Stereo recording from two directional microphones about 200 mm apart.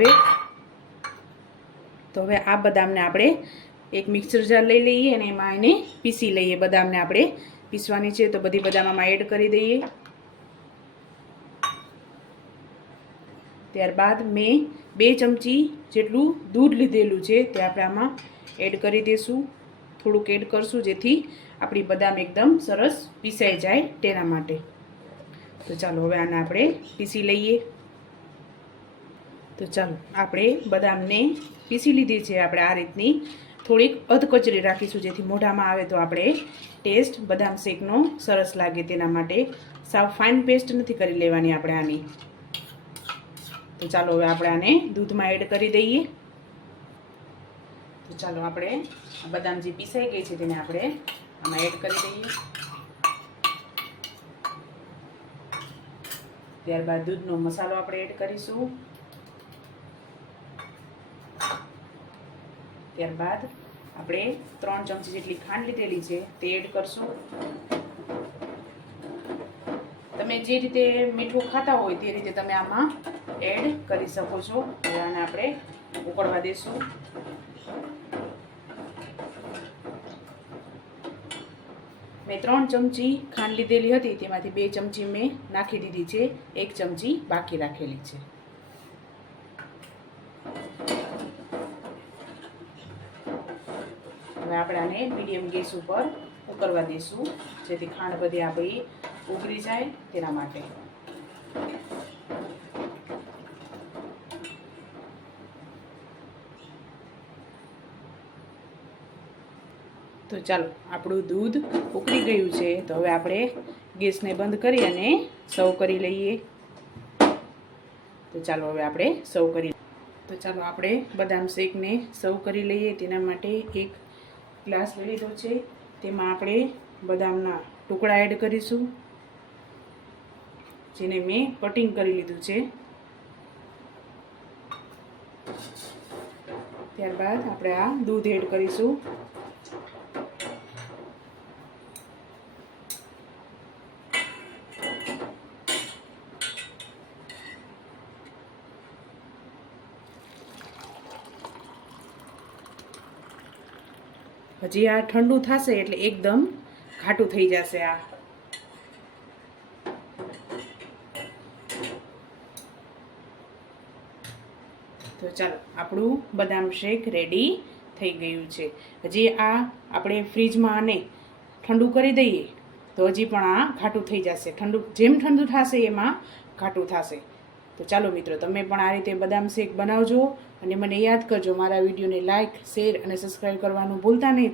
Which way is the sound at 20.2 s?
55° left (ahead or behind).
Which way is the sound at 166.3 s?
35° right (ahead or behind).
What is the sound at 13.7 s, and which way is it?
A woman's voice, 60° left (ahead or behind).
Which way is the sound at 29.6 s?
45° left (ahead or behind).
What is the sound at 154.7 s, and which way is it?
A woman's voice, 55° right (ahead or behind).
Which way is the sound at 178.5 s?
45° right (ahead or behind).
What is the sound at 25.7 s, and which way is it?
Speech, 55° left (ahead or behind).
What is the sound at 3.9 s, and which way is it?
A woman's voice, 60° left (ahead or behind).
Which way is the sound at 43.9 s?
60° left (ahead or behind).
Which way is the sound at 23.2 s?
60° left (ahead or behind).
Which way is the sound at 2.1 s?
45° left (ahead or behind).